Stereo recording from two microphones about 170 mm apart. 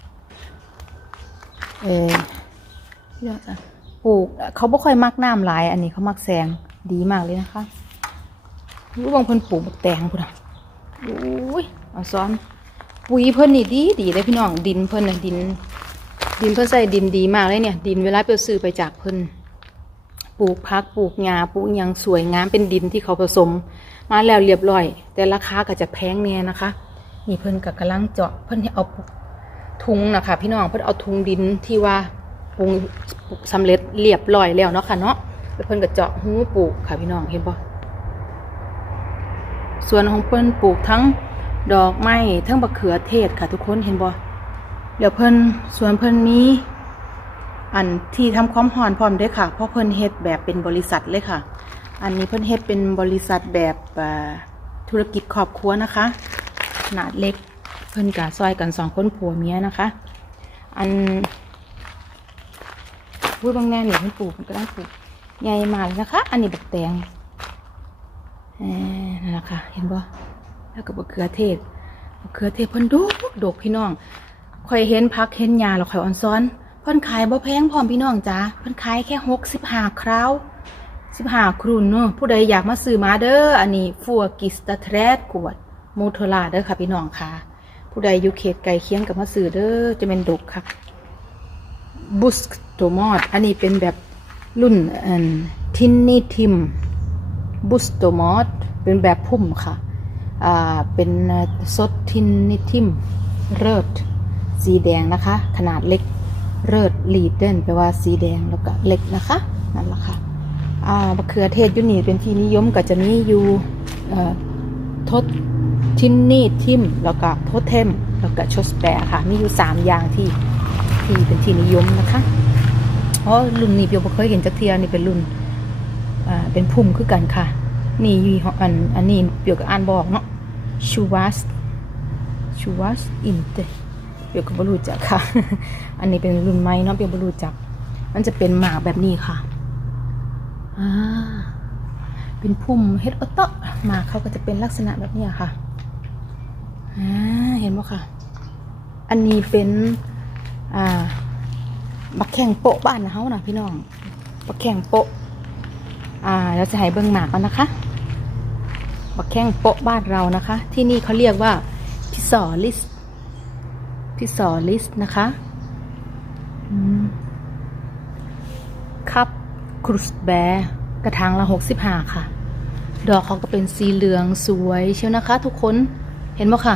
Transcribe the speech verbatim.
เออพี่น้องจ้ะปลูกเขาไม่ค่อยมักน้ำหลายอันนี้เขามักแสงดีมากเลยนะคะรู้บางคนปลูกแตงพุ่นอ่ะอุ้ยเอาซ้อนปุ๋ยเพิ่นนี่ดีดีเลยพี่น้องดินเพิ่นน่ะดินดินเพิ่นใส่ดินดีมากเลยเนี่ยดินเวลาไปซื้อไปจากเพิ่นปลูกพักปลูกหญ้าปลูกหยังสวยงามเป็นดินที่เขาผสมมาแล้วเรียบร้อยแต่ราคาก็จะแพงแน่นะคะนี่เพิ่นก็กำลังเจาะเพิ่นเอาถุงนะคะพี่น้องเพิ่นเอาถุงดินที่ว่าปรุงสำเร็จเรียบร้อยแล้วเนาะค่ะเนาะเพิ่นก็เจาะหูปลูกค่ะพี่น้องเห็นป่ะส่วนของเพิ่นปลูกทั้งดอกไม้ทั้งมะเขือเทศค่ะทุกคนเห็นป่ะเดี๋ยวเพิ่นส่วนเพิ่นมีอันที่ทำความร้อนพร้อมด้วยค่ะเพราะเพิ่นเฮ็ดแบบเป็นบริษัทเลยค่ะอันนี้เพิ่นเฮ็ดเป็นบริษัทแบบธุรกิจครอบครัวนะคะขนาดเล็กเพิ่นกะซอยกันสองคนผัวเมียนะคะอันพูดบางแน่เนี่ยเพิ่นปลูกมันก็ได้ปลูกใหญ่มากเลยนะคะอันนี้บักแตงนั่นแหละค่ะเห็นบ่แล้วก็บักเขือเทศบักเขือเทศเพิ่นดกดกพี่น้องค่อยเห็นพักเห็นหญ้าแล้วค่อยอ่อนซ้อนเพิ่นขายบ่แพงพร้อมพี่น้องจ้าเพิ่นขายแค่หกสิบห้าคราวสิบห้าครุนเนาะผู้ใดอยากมาซื้อมาเด้ออันนี้ฟัวกิสตาแทรดกวดโมโทลาเด้อค่ะพี่น้องค่ะผู้ใดอยู่เขตไกลเคียงกับมาซื้อเด้อจะเป็นดกค่ะบุสโตมอดอันนี้เป็นแบบรุ่นอันทินนี่ทิมบุสโตมอดเป็นแบบพุ่มค่ะอ่าเป็นซดทินนี่ทิมเลิศสีแดงนะคะขนาดเล็กเลิศลีดเด่นแปลว่าสีแดงแล้วก็เล็กนะคะนั่นแหละค่ะอ่ามะเขือเทศยูนี่เป็นที่นิยมก็จะมีอยู่ทดทินนี่ทิมแล้วก็ทดเทมแล้วก็ชสแปร์ค่ะมีอยู่สามอย่างที่ที่เป็นที่นิยมนะคะเพราะรุ่นนี้เปียวเคยเห็นจักเทียนี่เป็นรุ่นอ่าเป็นพุ่มคือกันค่ะนี่ยี่ห้ออันอันนี้เปียวกับอ่านบอกเนาะชูวัสชูวัสอินเตเปียวกับบรูจักค่ะอันนี้เป็นรุ่นใหม่เนาะเปียวบรูจักมันจะเป็นหมากแบบนี้ค่ะอ่าเป็นพุ่มเฮดออโต้หมากเขาก็จะเป็นลักษณะแบบนี้ค่ะอ่าเห็นไหมค่ะอันนี้เป็นอ่าบักแข่งโปะบ้านเขานะพี่น้องบักแข่งโปะอ่าเราจะให้เบิ้งหมากกันนะคะบักแข่งโปะบ้านเรานะคะที่นี่เขาเรียกว่าพิซอลิสพิซอลิสนะคะคัพครูสแบร์กระถางละหกสิบห้าค่ะดอกเขาก็เป็นสีเหลืองสวยเชียวนะคะทุกคนเห็นไหมคะ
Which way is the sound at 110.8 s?
20° left (ahead or behind).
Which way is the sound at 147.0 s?
15° left (ahead or behind).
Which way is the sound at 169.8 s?
10° left (ahead or behind).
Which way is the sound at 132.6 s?
10° left (ahead or behind).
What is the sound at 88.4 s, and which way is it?
Speech, 10° left (ahead or behind).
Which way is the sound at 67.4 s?
5° left (ahead or behind).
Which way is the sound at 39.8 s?
10° left (ahead or behind).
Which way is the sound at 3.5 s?
15° left (ahead or behind).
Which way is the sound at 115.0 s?
25° left (ahead or behind).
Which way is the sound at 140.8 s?
10° left (ahead or behind).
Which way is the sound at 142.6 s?
10° left (ahead or behind).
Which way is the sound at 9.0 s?
5° left (ahead or behind).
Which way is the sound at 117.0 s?
10° left (ahead or behind).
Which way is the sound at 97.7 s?
20° left (ahead or behind).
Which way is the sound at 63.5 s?
10° left (ahead or behind).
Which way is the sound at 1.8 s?
20° left (ahead or behind).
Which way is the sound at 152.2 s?
15° left (ahead or behind).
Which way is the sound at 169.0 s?
10° left (ahead or behind).